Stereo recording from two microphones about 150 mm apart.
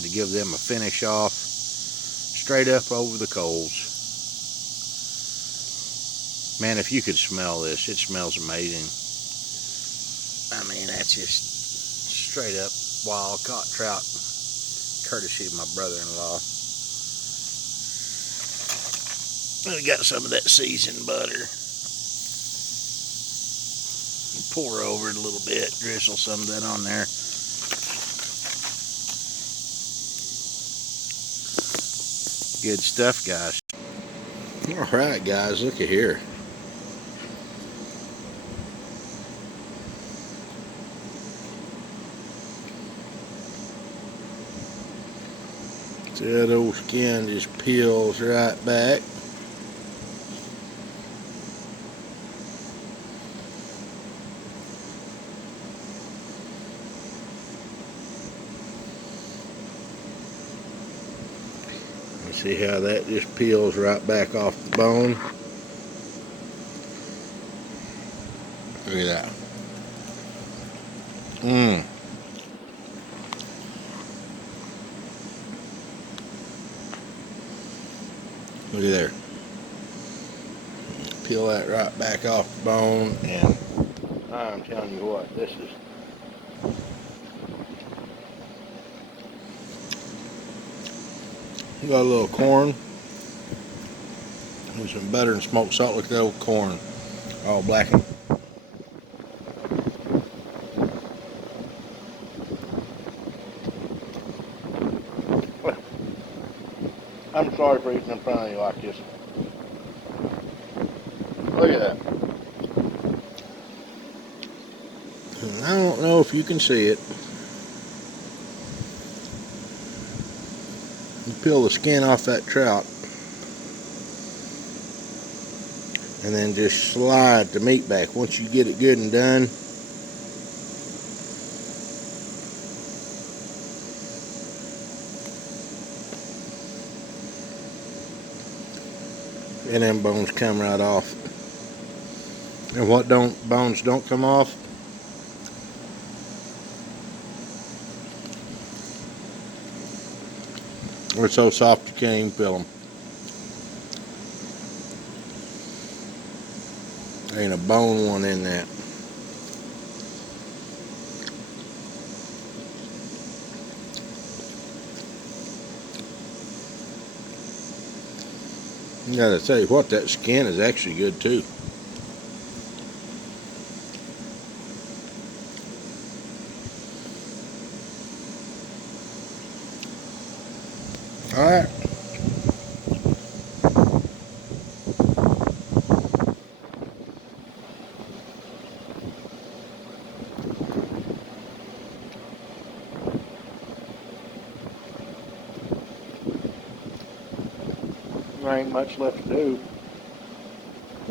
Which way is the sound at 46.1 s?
25° right (ahead or behind).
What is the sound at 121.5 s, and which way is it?
Speech, 25° right (ahead or behind).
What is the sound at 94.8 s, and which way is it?
Speech, 45° right (ahead or behind).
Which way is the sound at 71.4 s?
50° right (ahead or behind).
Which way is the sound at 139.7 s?
20° right (ahead or behind).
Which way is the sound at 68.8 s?
30° right (ahead or behind).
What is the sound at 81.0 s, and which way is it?
Speech, 35° right (ahead or behind).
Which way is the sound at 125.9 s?
20° right (ahead or behind).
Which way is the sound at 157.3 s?
25° right (ahead or behind).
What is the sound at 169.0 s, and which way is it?
Speech, 30° right (ahead or behind).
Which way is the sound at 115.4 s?
25° right (ahead or behind).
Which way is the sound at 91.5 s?
45° right (ahead or behind).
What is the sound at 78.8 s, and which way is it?
Vehicle, 45° right (ahead or behind).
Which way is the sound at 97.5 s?
90° right.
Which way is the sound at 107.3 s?
Centre (ahead or behind).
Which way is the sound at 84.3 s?
5° right (ahead or behind).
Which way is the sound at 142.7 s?
25° right (ahead or behind).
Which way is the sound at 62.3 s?
15° right (ahead or behind).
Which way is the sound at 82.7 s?
80° right.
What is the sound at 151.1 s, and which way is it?
Speech, 30° right (ahead or behind).